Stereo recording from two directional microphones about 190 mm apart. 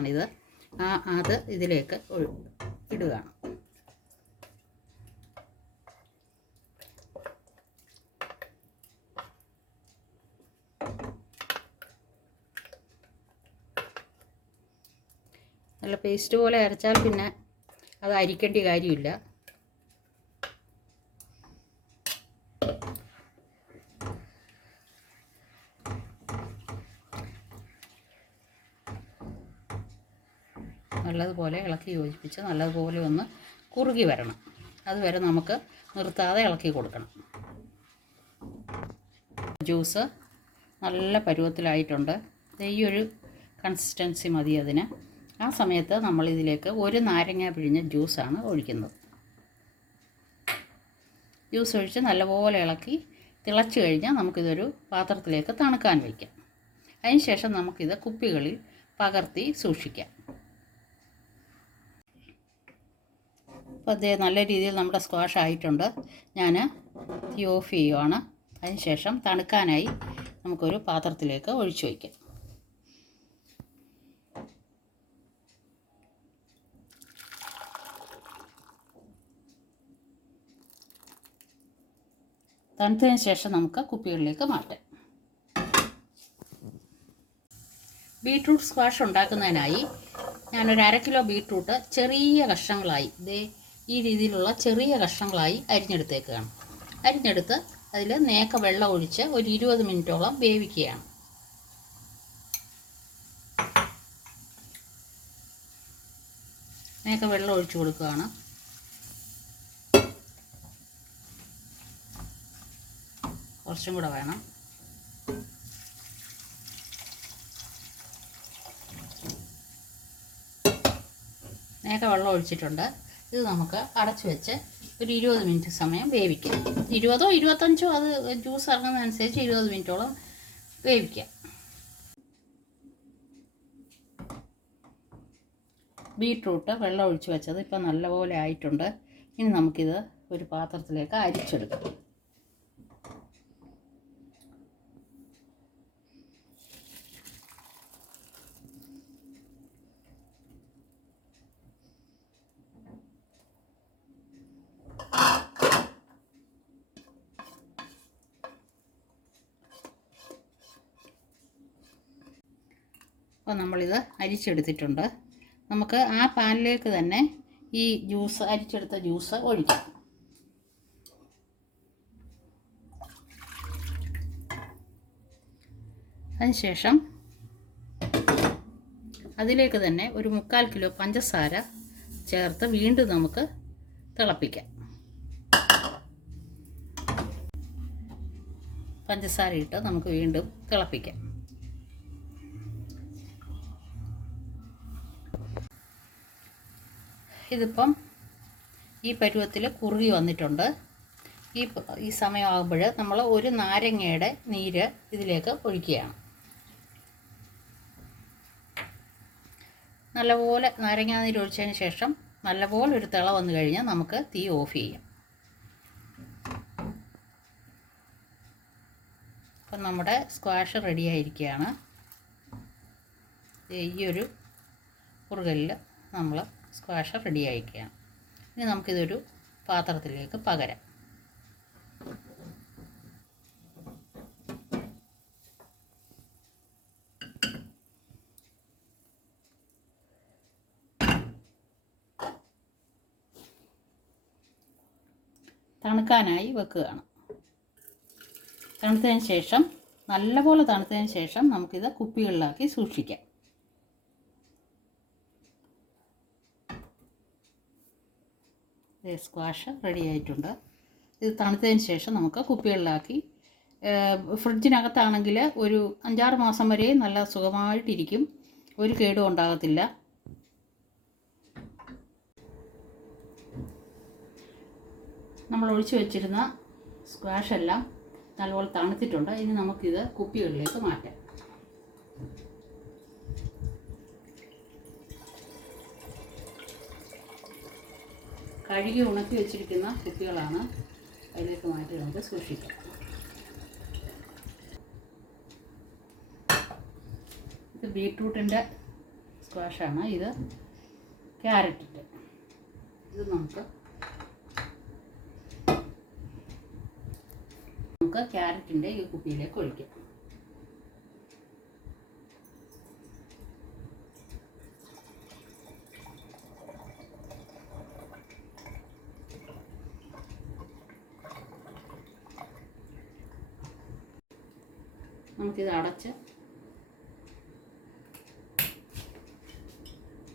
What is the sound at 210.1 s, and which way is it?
A woman's voice, 45° left (ahead or behind).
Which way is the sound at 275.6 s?
40° right (ahead or behind).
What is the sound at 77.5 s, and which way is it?
Water, 10° right (ahead or behind).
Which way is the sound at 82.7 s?
35° left (ahead or behind).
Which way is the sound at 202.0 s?
50° left (ahead or behind).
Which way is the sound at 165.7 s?
50° left (ahead or behind).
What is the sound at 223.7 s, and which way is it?
Speech, 45° left (ahead or behind).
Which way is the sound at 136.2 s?
30° left (ahead or behind).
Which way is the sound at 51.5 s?
50° left (ahead or behind).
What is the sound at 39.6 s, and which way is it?
Speech, 45° left (ahead or behind).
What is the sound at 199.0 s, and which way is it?
Speech, 40° left (ahead or behind).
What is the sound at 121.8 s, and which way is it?
Speech, 45° left (ahead or behind).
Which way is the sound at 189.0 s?
40° left (ahead or behind).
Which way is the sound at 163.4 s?
55° left (ahead or behind).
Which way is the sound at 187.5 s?
Centre (ahead or behind).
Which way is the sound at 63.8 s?
40° left (ahead or behind).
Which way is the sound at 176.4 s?
60° left (ahead or behind).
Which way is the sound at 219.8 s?
40° left (ahead or behind).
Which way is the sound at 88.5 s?
35° left (ahead or behind).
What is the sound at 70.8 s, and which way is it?
A woman's voice, 35° left (ahead or behind).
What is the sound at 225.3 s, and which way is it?
A woman's voice, 45° left (ahead or behind).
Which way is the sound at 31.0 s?
45° left (ahead or behind).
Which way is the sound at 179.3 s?
55° left (ahead or behind).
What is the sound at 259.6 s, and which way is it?
Speech, 40° left (ahead or behind).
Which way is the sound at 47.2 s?
50° left (ahead or behind).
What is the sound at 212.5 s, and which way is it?
Speech, 45° left (ahead or behind).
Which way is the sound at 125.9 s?
35° left (ahead or behind).